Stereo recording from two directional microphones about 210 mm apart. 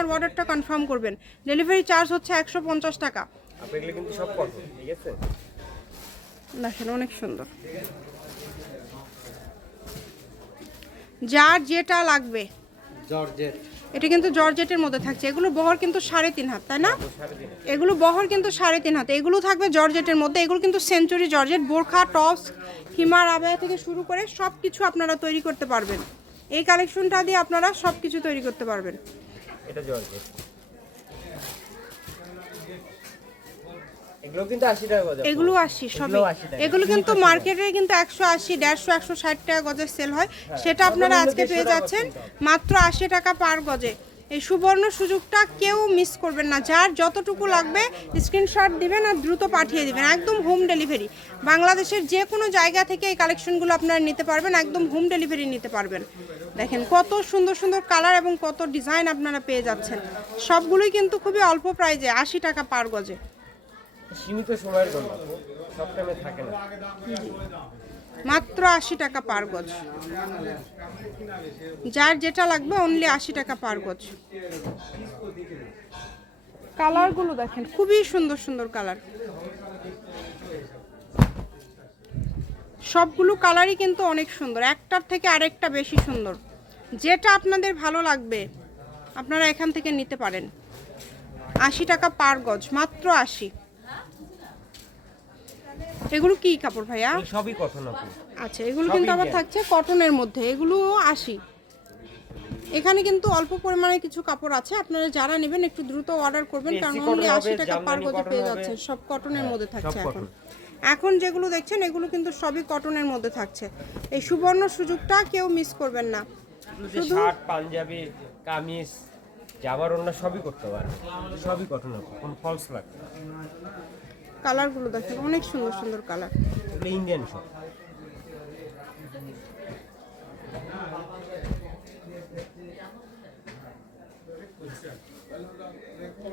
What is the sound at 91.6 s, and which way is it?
A woman's voice, 5° left (ahead or behind).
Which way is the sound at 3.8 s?
5° right (ahead or behind).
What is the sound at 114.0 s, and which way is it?
Speech, 15° left (ahead or behind).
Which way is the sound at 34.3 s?
15° right (ahead or behind).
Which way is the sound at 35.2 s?
10° left (ahead or behind).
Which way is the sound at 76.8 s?
5° right (ahead or behind).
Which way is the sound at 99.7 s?
20° left (ahead or behind).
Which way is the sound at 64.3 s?
20° right (ahead or behind).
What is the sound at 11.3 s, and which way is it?
Speech, centre (ahead or behind).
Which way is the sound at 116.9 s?
5° left (ahead or behind).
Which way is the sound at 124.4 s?
15° left (ahead or behind).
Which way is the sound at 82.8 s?
5° left (ahead or behind).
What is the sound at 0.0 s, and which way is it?
Speech, 5° left (ahead or behind).